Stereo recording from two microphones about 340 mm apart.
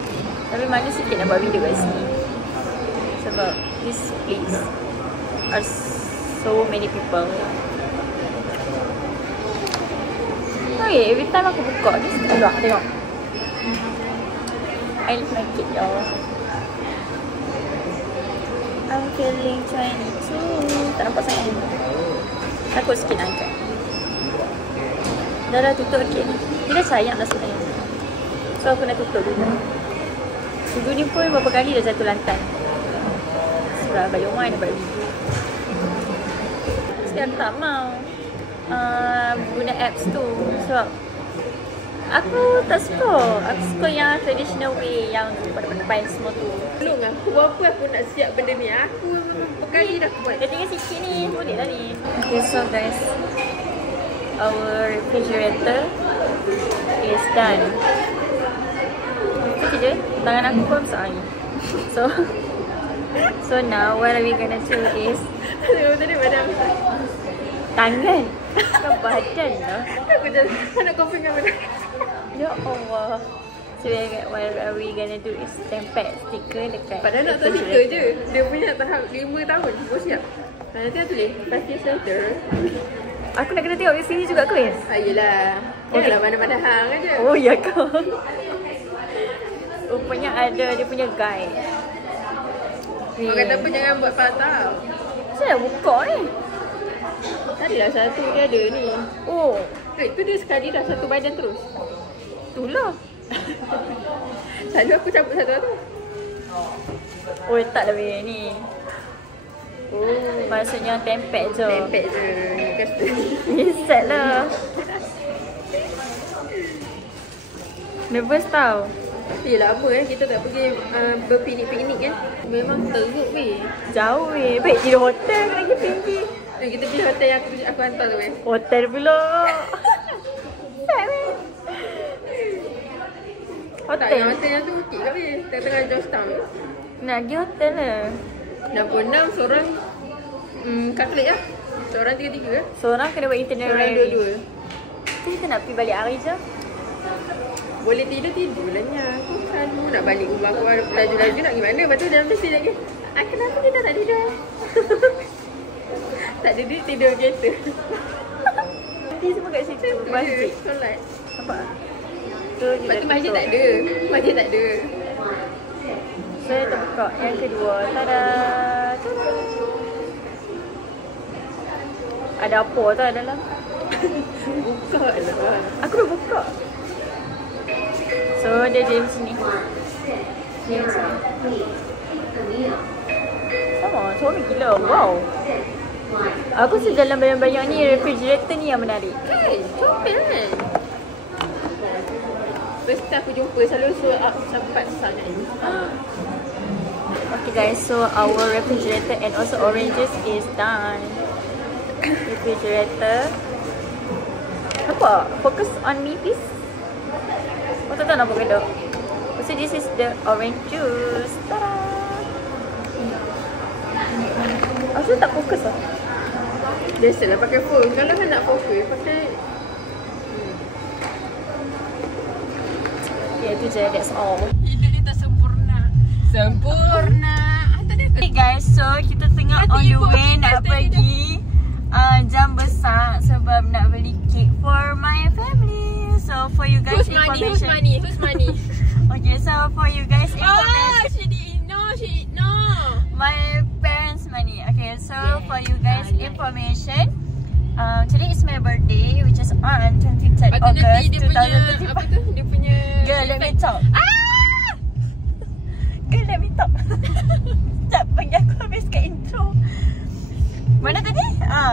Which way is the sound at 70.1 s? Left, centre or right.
Left.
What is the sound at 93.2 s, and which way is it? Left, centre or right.
A woman's voice, left.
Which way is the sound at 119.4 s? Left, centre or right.
Left.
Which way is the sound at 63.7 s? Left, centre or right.
Centre.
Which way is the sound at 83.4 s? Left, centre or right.
Centre.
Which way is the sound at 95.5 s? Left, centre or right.
Centre.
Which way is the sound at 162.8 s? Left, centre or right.
Left.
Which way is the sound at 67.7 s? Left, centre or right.
Centre.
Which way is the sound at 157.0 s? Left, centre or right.
Left.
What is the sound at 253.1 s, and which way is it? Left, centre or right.
A woman's voice, centre.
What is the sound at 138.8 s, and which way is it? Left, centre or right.
A woman's voice, left.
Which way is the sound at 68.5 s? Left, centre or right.
Left.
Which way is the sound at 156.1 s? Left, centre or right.
Left.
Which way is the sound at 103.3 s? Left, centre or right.
Centre.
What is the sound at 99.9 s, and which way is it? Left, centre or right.
A woman's voice, left.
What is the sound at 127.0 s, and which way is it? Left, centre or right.
A woman's voice, left.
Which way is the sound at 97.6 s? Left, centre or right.
Centre.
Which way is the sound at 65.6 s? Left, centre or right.
Left.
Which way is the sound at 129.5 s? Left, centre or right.
Left.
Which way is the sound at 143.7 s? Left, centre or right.
Centre.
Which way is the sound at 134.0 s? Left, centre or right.
Left.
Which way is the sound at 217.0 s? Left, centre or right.
Left.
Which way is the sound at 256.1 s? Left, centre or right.
Centre.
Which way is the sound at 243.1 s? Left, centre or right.
Centre.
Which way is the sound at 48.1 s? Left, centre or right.
Left.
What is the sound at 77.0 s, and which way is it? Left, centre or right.
A woman's voice, left.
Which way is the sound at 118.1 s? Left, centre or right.
Centre.